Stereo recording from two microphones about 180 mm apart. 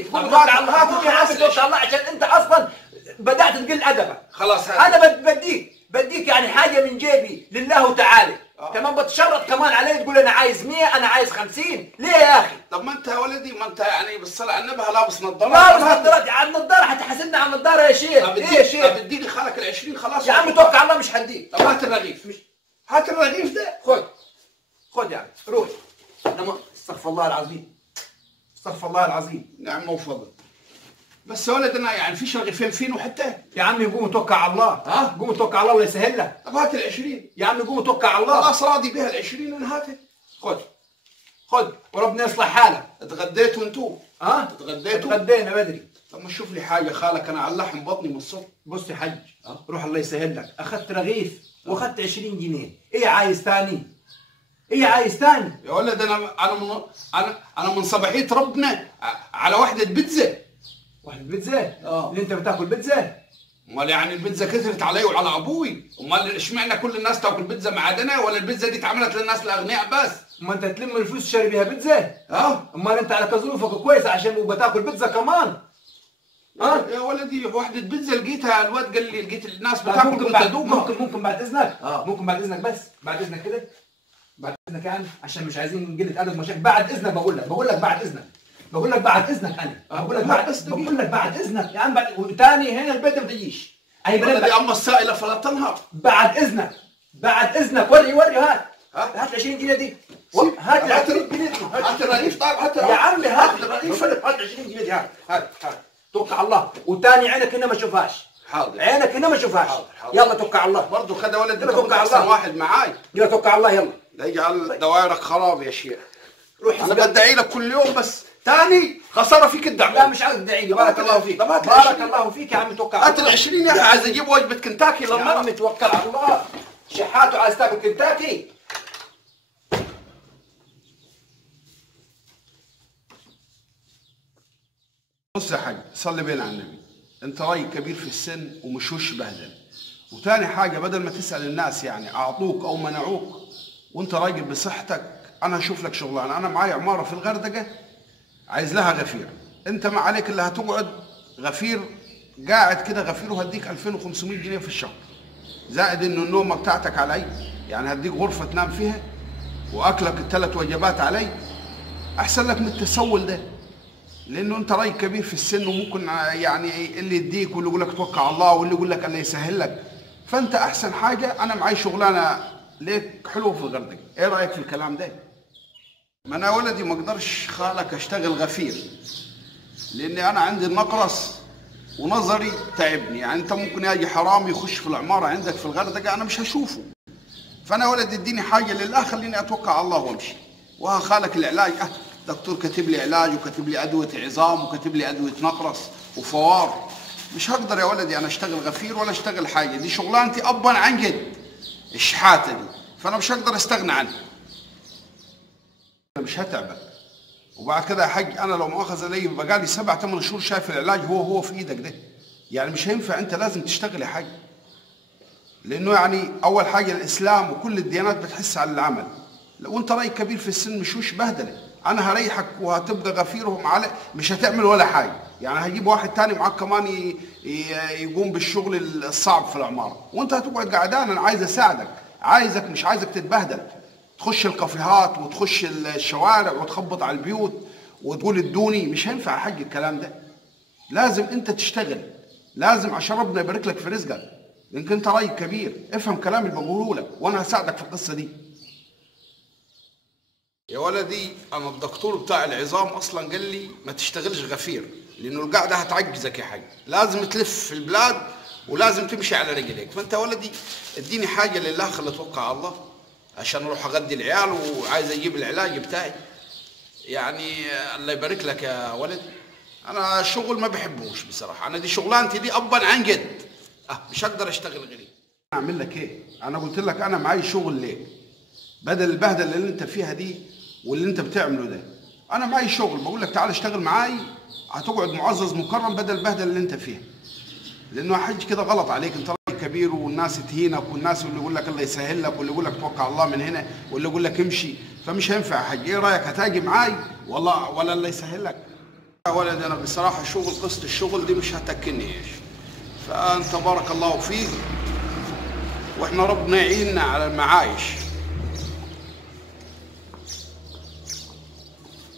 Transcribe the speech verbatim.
هاتوا حاسب ان شاء الله عشان انت اصلا بدات تقل ادبك. خلاص انا بديك بديك يعني حاجه من جيبي لله تعالى. آه. تمام بتشرط كمان علي تقول انا عايز مية انا عايز خمسين ليه يا اخي؟ طب ما انت يا ولدي ما انت يعني بالصلاه على النبي لابس نظارات. لابس نظارات على النظاره حتحاسبني على النظاره يا شيخ. ايه يا شيخ؟ طب اديني خالك ال عشرين خلاص يا عم توكل على الله مش هديك. طب هات الرغيف مش هات الرغيف ده خد خد يعني روح. انا استغفر الله العظيم استغفر الله العظيم. نعم وفضل. بس يا ولد انا يعني فيش رغيفين فين وحتى يا عمي قوم توكل على الله. ها قوم توكل على الله الله يسهل لك. طب هات ال عشرين يا عمي قوم توكل على الله. خلاص راضي بها ال عشرين انا هاتها. خد خد وربنا يصلح حالك. اتغديتوا انتوا؟ ها؟ اتغديتوا؟ اتغدينا بدري. طب ما تشوف لي حاجه خالك انا على اللحم بطني من الصبح. بص يا حج أه؟ روح الله يسهل لك اخذت رغيف واخذت عشرين جنيه، ايه عايز ثاني؟ ايه عايز ثاني؟ يا ولد انا انا من انا انا من صباحيه ربنا على وحده بيتزا. واحد بيتزا؟ اه اللي انت بتاكل بيتزا؟ امال يعني البيتزا كثرت علي وعلى ابوي، امال اشمعنى كل الناس تاكل بيتزا ما عدا ولا البيتزا دي اتعملت للناس الاغنياء بس؟ ما انت تلم الفلوس تشتري بيها بيتزا؟ اه امال انت على ظروفك كويسه عشان بتاكل بيتزا كمان. اه يا ولدي وحده بيتزا لقيتها الواد قال لي لقيت الناس بتاكل ممكن بعد ممكن ممكن بعد اذنك اه ممكن بعد اذنك بس بعد اذنك كده بعد اذنك يعني عشان مش عايزين نقلة ادب مشاكل. بعد اذنك بقول لك بقول لك بعد اذنك بقول لك بعد اذنك انا بقول لك بعد بقول لك بعد اذنك يا عم بعد وثاني هنا البيت ما تجيش. اي بلد يا اما السائله فلا تنهر. بعد اذنك بعد اذنك وري وري هات هات ال عشرين جنيه دي هات ال عشرين جنيه دي هات الرغيف. طيب هات يا عمي هات الرغيف هات ال عشرين جنيه دي هات هات هات توكل على الله وثاني عينك هنا ما اشوفهاش. حاضر عينك هنا ما اشوفهاش. حاضر حاضر يلا توكل على الله. برضه خد ولد توكل على الله واحد معاي. يلا توكل على الله يلا. لا يجعل دوائرك خراب يا شيخ. روح انا بدعي لك كل يوم بس ثاني خساره فيك الدعوه. لا مش عايز تدعي لي بارك الله فيك. بارك الله فيك يا عم توكل على الله. هات ال عشرين يا اخي عايز اجيب وجبه كنتاكي للمرة. يا عم توكل على الله شحاته عايز تاكل كنتاكي. بص يا حاج صلي بينا على النبي. انت راجل كبير في السن ومش وش بهدل. وثاني حاجه بدل ما تسال الناس يعني اعطوك او منعوك وانت راجل بصحتك انا هشوف لك شغلانه. انا معايا عماره في الغردقه عايز لها غفير. انت ما عليك الا هتقعد غفير قاعد كده غفير وهديك ألفين وخمسمية جنيه في الشهر زائد انه النومه بتاعتك علي يعني هديك غرفه تنام فيها واكلك الثلاث وجبات علي. احسن لك من التسول ده لانه انت راجل كبير في السن وممكن يعني اللي يديك واللي يقول لك توكل على الله واللي يقول لك الله يسهل لك. فانت احسن حاجه انا معي شغلانه ليك حلوه في الغردقه. ايه رايك في الكلام ده؟ ما انا ولدي ما اقدرش خالك اشتغل غفير، لاني انا عندي النقرس ونظري تعبني. يعني انت ممكن يجي حرامي يخش في العماره عندك في الغردقه انا مش هشوفه. فانا ولدي اديني حاجه لله خليني اتوكل على الله وامشي. وهخالك العلاج، اه دكتور كاتب لي علاج وكاتب لي ادويه عظام وكاتب لي ادويه نقرس وفوار. مش هقدر يا ولدي انا اشتغل غفير ولا اشتغل حاجه، دي شغلانتي ابا عن جد الشحاته دي، فانا مش هقدر استغنى عنها. انا مش هتعبك. وبعد كده يا حاج انا لو مؤاخذه علي بقالي سبع ثمان شهور شايف العلاج هو هو في ايدك ده، يعني مش هينفع، انت لازم تشتغل يا حاج. لانه يعني اول حاجه الاسلام وكل الديانات بتحس على العمل. لو انت راجل كبير في السن مش وش بهدله، انا هريحك وهتبقى غفير ومعلق، مش هتعمل ولا حاجه، يعني هجيب واحد تاني معاك كمان يقوم بالشغل الصعب في العماره، وانت هتقعد قعدان. انا عايز اساعدك، عايزك مش عايزك تتبهدل، تخش الكافيهات وتخش الشوارع وتخبط على البيوت وتقول ادوني، مش هينفع يا حاج الكلام ده. لازم انت تشتغل، لازم عشان ربنا يبارك لك في رزقك، لانك انت راجل كبير، افهم كلامي اللي بقوله لك وانا هساعدك في القصه دي. يا ولدي انا الدكتور بتاع العظام اصلا قال لي ما تشتغلش غفير، لانه القعده هتعجزك يا حاج، لازم تلف في البلاد ولازم تمشي على رجليك. فانت يا ولدي اديني حاجه لله خلي اتوكل على الله عشان اروح اغدي العيال وعايز اجيب العلاج بتاعي. يعني الله يبارك لك يا ولد، انا الشغل ما بحبوش بصراحه، انا دي شغلانتي دي ابا عن جد، اه مش هقدر اشتغل غيري. اعمل لك ايه؟ انا قلت لك انا معايا شغل ليك بدل البهدله اللي انت فيها دي واللي انت بتعمله ده. انا معايا شغل، بقول لك تعال اشتغل معاي، هتقعد معزز مكرم بدل البهدله اللي انت فيها. لانه حاج كده غلط عليك، انت راجل كبير والناس تهينك، والناس اللي يقول لك الله يسهل لك، واللي يقول لك توكل على الله من هنا، واللي يقول لك امشي، فمش هينفع يا حاج. ايه رايك هتاجي معاي والله ولا الله يسهل لك؟ يا ولد انا بصراحه شغل قصه الشغل دي مش هتكني ايش، فانت بارك الله فيك، واحنا ربنا يعيننا على المعايش.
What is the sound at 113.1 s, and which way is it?
Speech, 15° left (ahead or behind).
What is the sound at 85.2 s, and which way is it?
A man's voice, 15° left (ahead or behind).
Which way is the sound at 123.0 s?
25° left (ahead or behind).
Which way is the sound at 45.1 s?
10° left (ahead or behind).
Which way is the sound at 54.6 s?
10° left (ahead or behind).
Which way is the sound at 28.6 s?
10° left (ahead or behind).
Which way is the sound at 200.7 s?
Centre (ahead or behind).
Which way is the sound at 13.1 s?
Centre (ahead or behind).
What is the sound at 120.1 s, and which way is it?
Speech, 10° right (ahead or behind).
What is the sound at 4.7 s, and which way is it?
Speech, 10° left (ahead or behind).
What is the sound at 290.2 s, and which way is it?
A man's voice, centre (ahead or behind).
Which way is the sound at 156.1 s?
5° right (ahead or behind).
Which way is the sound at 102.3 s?
5° right (ahead or behind).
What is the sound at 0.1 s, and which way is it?
Speech, 5° left (ahead or behind).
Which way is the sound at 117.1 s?
10° left (ahead or behind).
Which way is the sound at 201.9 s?
Centre (ahead or behind).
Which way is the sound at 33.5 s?
10° left (ahead or behind).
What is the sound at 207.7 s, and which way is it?
A man's voice, centre (ahead or behind).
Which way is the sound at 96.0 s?
5° left (ahead or behind).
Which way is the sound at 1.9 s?
10° left (ahead or behind).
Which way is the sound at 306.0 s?
Centre (ahead or behind).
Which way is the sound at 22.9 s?
Centre (ahead or behind).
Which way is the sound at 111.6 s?
15° left (ahead or behind).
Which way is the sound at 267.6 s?
Centre (ahead or behind).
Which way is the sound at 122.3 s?
5° right (ahead or behind).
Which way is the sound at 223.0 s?
Centre (ahead or behind).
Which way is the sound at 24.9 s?
10° left (ahead or behind).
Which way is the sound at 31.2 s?
5° right (ahead or behind).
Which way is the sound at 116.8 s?
25° left (ahead or behind).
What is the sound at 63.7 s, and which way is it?
Speech, centre (ahead or behind).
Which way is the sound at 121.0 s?
10° left (ahead or behind).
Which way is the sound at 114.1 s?
Centre (ahead or behind).